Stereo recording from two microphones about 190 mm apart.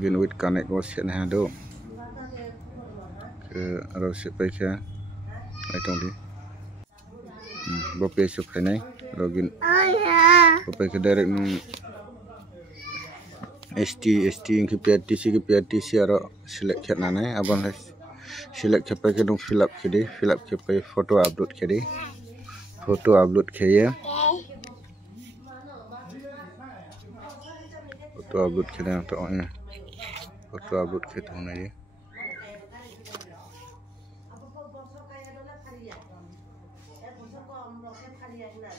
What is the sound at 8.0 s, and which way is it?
Speech, 5° right (ahead or behind).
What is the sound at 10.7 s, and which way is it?
Speech, 5° right (ahead or behind).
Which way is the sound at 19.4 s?
Centre (ahead or behind).